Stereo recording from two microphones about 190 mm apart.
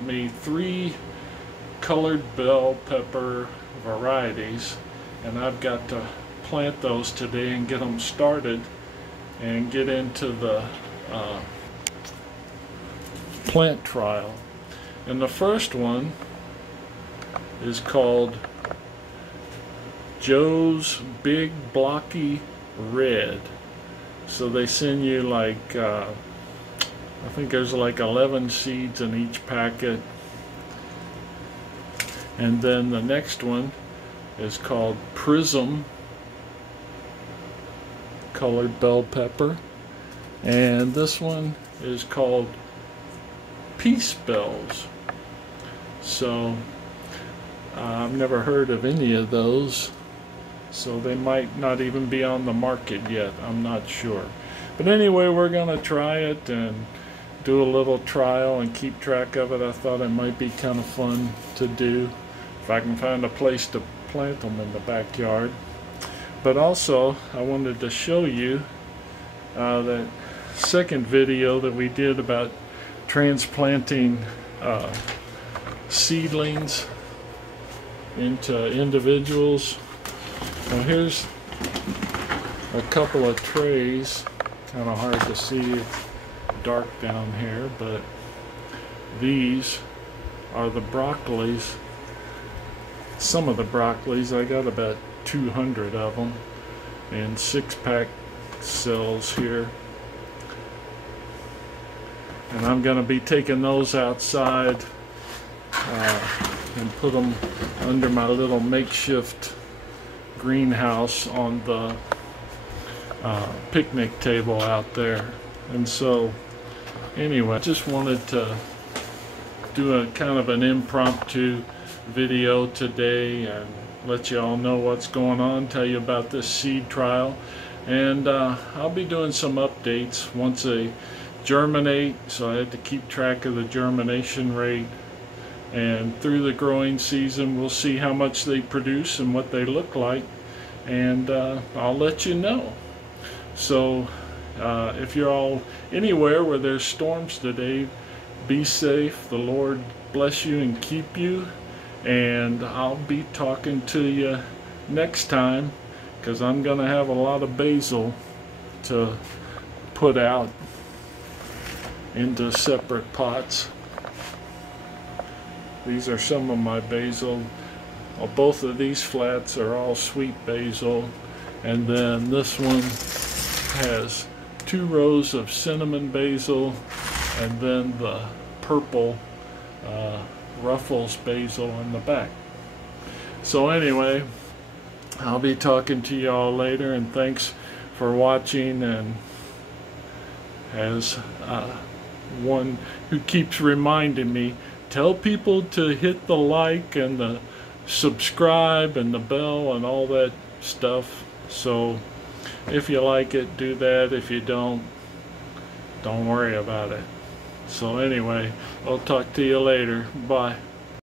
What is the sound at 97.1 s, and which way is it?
Speech, 15° right (ahead or behind).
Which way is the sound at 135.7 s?
Centre (ahead or behind).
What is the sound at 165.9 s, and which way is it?
Speech, 15° right (ahead or behind).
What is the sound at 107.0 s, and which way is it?
Speech, 25° right (ahead or behind).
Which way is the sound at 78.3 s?
30° right (ahead or behind).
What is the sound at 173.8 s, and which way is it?
Speech, 10° right (ahead or behind).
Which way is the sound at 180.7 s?
10° right (ahead or behind).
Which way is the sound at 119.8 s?
5° right (ahead or behind).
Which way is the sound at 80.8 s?
40° right (ahead or behind).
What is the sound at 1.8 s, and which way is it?
Speech, centre (ahead or behind).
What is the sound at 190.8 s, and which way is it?
Speech, 5° right (ahead or behind).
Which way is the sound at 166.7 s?
5° right (ahead or behind).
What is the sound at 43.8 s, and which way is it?
Speech, 5° right (ahead or behind).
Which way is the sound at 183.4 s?
5° right (ahead or behind).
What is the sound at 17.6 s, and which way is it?
Speech, 5° right (ahead or behind).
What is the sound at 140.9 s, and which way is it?
Speech, 5° right (ahead or behind).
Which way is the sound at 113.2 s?
5° right (ahead or behind).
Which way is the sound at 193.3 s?
5° right (ahead or behind).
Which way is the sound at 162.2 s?
15° right (ahead or behind).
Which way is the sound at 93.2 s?
15° right (ahead or behind).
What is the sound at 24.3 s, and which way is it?
Speech, 10° right (ahead or behind).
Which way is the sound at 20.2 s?
10° right (ahead or behind).